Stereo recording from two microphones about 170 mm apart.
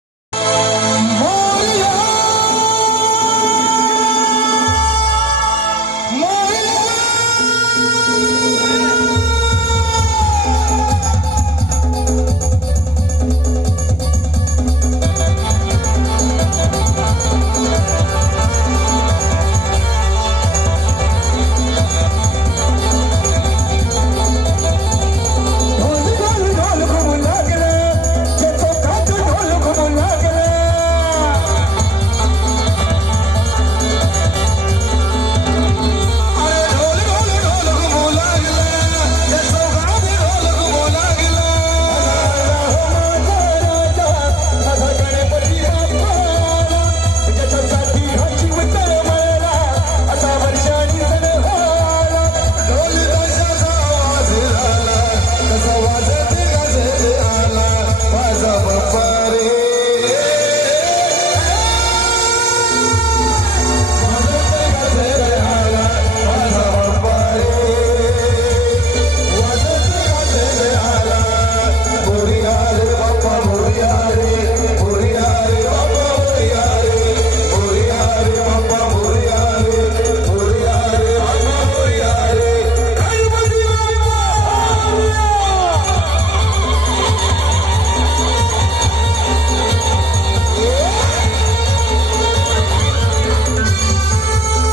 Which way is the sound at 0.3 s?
35° left (ahead or behind).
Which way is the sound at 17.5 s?
30° left (ahead or behind).